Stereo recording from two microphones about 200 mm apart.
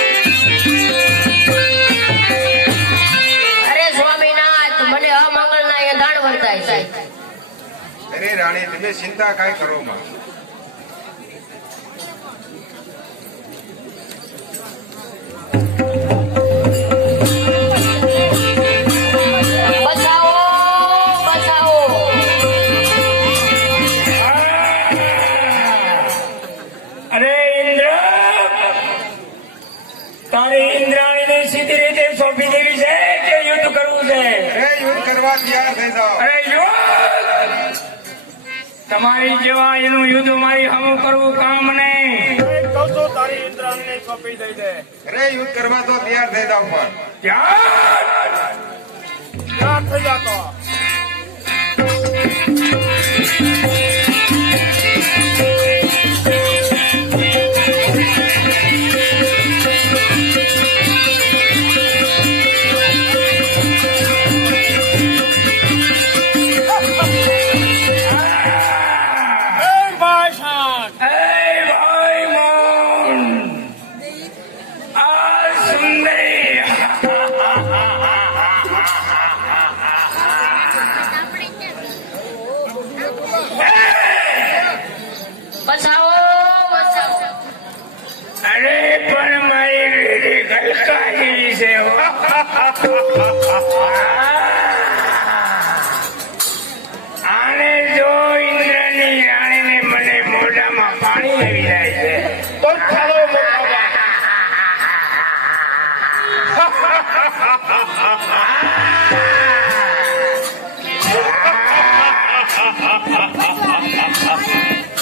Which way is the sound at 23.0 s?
40° right (ahead or behind).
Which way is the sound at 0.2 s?
50° right (ahead or behind).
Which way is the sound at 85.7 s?
55° right (ahead or behind).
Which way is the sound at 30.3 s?
40° right (ahead or behind).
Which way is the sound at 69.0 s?
45° right (ahead or behind).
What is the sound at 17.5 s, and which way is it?
Music, 35° right (ahead or behind).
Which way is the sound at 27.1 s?
40° right (ahead or behind).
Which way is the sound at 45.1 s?
55° right (ahead or behind).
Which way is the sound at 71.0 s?
50° right (ahead or behind).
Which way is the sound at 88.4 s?
55° right (ahead or behind).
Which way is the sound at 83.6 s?
50° right (ahead or behind).